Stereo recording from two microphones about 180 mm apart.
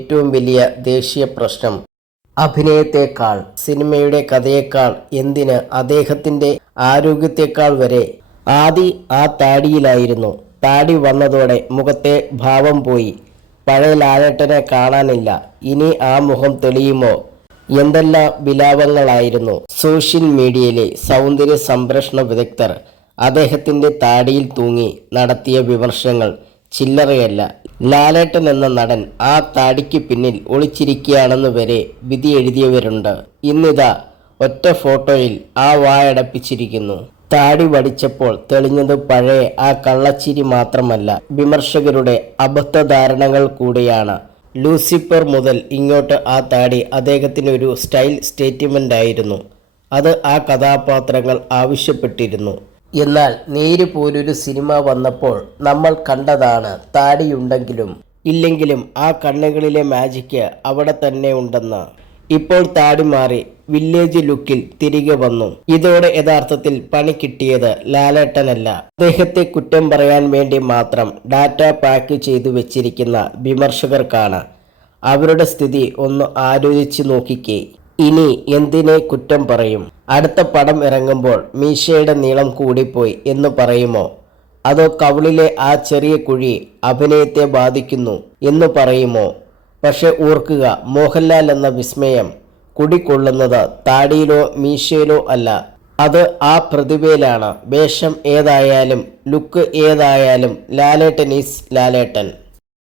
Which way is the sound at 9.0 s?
50° right (ahead or behind).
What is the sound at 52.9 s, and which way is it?
Speech, 20° right (ahead or behind).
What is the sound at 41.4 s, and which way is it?
A man's voice, 40° right (ahead or behind).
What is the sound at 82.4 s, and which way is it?
A man's voice, 30° right (ahead or behind).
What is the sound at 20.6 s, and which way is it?
A man's voice, 40° right (ahead or behind).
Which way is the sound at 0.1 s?
25° right (ahead or behind).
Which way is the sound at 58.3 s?
45° right (ahead or behind).